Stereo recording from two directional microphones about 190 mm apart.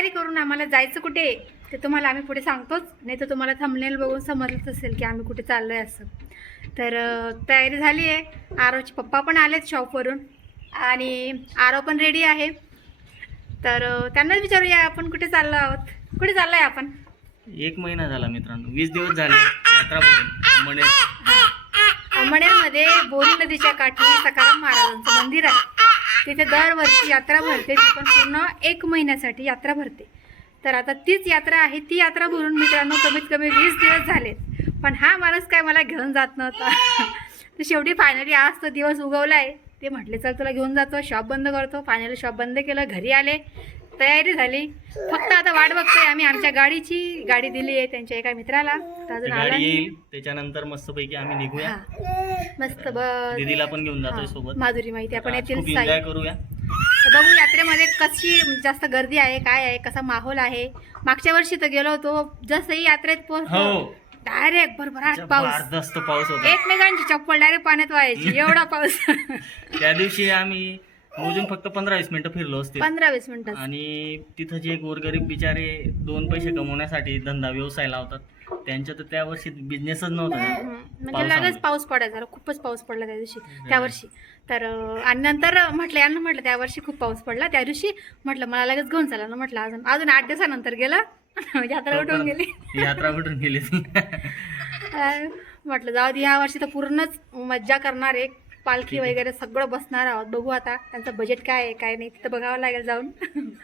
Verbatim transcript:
करून आम्हाला जायचं कुठे ते तुम्हाला आम्ही पुढे सांगतोच, नाही तर तुम्हाला थंबनेल बघून समजलंच असेल की आम्ही कुठे चाललो आहे असं. तर तयारी झाली आहे. आरवचे पप्पा पण आलेत शॉपवरून आणि आरव पण रेडी आहे. तर त्यांनाच विचारूया आपण कुठे चाललो आहोत. कुठे चाललो आहे आपण? एक महिना झाला मित्रांनो, वीस दिवस झाले यात्रा बोलून मणेर. मणेरमध्ये बोरी नदीच्या काठी सकाराम महाराजांचं मंदिर आहे. तिथे दरवर्षी यात्रा भरते, ती पण पूर्ण एक महिन्यासाठी यात्रा भरते. तर आता तीच यात्रा आहे. ती यात्रा भरून मित्रांनो कमीत कमी वीस दिवस झालेत, पण हा माणूस काय मला घेऊन जात नव्हता. तर शेवटी फायनली आज तो दिवस उगवला आहे. ते म्हटले चल तुला घेऊन जातो, शॉप बंद करतो. फायनली शॉप बंद केलं, घरी आले, तयारी झाली. फक्त आता वाट बघतोय आम्ही आमच्या गाडीची. गाडी दिली आहे त्यांच्या एका मित्राला, अजून आला नाही. त्याच्यानंतर मस्तपैकी आम्ही निघूया. मस्त बस दीदीला पण घेऊन जातोय सोबत, माधुरी माहिती आपण येतील, एन्जॉय करूया. तर बघू यात्रेमध्ये कशी जास्त गर्दी आहे, काय आहे, कसा माहोल आहे. मागच्या वर्षी तर गेलो होतो, जसंही यात्रेत पोहोचलो डायरेक्ट भरभराट पाऊस, जास्त पाऊस होता. एकमेकांची चप्पल डायरेक्ट पाण्यात व्हायची, एवढा पाऊस. त्या दिवशी आम्ही मोजून फक्त पंधरा वीस मिनिटं फिरलो असते, पंधरा वीस मिनिटं. आणि तिथं जे गोरगरीब बिचारे दोन पैसे कमवण्यासाठी धंदा व्यवसाय लावतात, त्यांच्या तर त्या वर्षी बिझनेसच नव्हता. म्हणजे लगेच पाऊस पडायचा, खूपच पाऊस पडला त्या दिवशी त्या वर्षी. तर आणि नंतर म्हटलं यांना म्हटलं त्या वर्षी खूप पाऊस पडला, त्या दिवशी म्हटलं मला लगेच घेऊन चला ना. म्हटलं अजून अजून आठ दिवसानंतर गेलं, यात्रा उठून गेली यात्रा उठून गेली म्हटलं जाऊ दे, या वर्षी तर पूर्णच मज्जा करणार आहे. पालखी वगैरे सगळं बसणार आहोत. बघू आता त्यांचं बजेट काय आहे काय नाही, तिथं बघावं लागेल जाऊन.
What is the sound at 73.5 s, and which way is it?
A woman's voice, 20° left (ahead or behind).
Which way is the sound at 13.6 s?
Centre (ahead or behind).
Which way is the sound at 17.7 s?
20° left (ahead or behind).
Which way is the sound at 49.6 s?
25° left (ahead or behind).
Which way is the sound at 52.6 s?
5° right (ahead or behind).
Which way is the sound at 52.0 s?
10° left (ahead or behind).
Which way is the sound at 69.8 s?
10° left (ahead or behind).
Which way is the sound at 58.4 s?
Centre (ahead or behind).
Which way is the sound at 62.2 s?
Centre (ahead or behind).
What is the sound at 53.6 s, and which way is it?
Speech, 20° left (ahead or behind).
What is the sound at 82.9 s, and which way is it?
A woman's voice, 5° right (ahead or behind).